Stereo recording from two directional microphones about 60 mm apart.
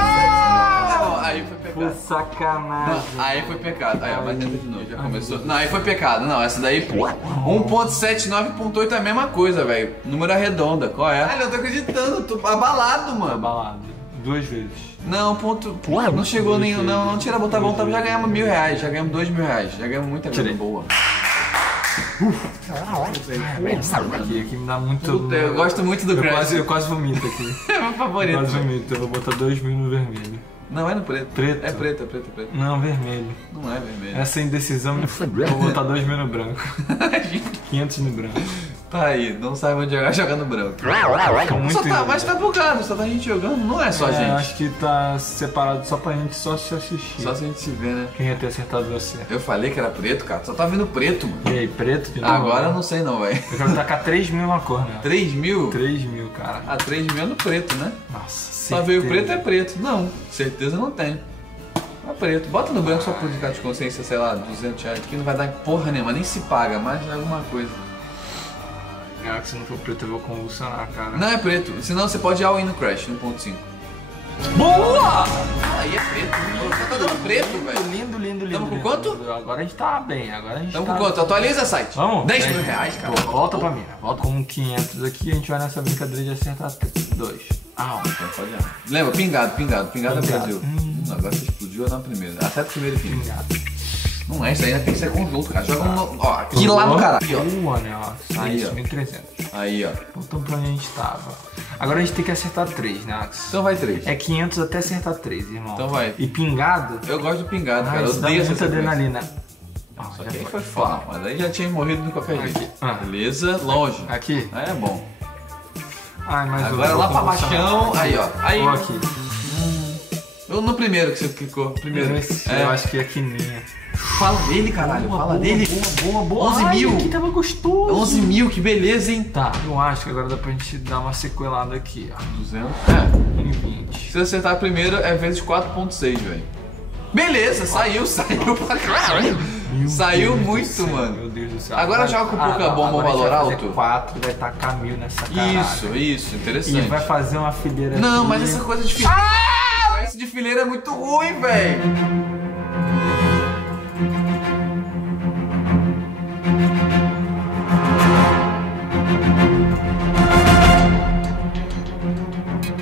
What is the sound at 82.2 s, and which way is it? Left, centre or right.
Speech, centre.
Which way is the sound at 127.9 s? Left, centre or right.
Centre.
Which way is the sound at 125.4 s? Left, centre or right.
Centre.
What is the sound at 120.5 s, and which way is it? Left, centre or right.
Speech, centre.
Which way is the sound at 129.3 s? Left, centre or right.
Centre.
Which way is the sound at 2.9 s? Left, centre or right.
Centre.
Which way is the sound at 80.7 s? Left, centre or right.
Centre.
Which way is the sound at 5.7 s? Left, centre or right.
Centre.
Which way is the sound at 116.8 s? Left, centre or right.
Centre.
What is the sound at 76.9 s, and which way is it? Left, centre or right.
Speech, centre.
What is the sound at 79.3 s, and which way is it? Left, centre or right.
Speech, centre.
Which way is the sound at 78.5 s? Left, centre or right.
Centre.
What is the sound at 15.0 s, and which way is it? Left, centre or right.
Speech, centre.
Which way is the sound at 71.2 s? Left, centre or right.
Centre.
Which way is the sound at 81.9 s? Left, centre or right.
Centre.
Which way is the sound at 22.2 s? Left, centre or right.
Centre.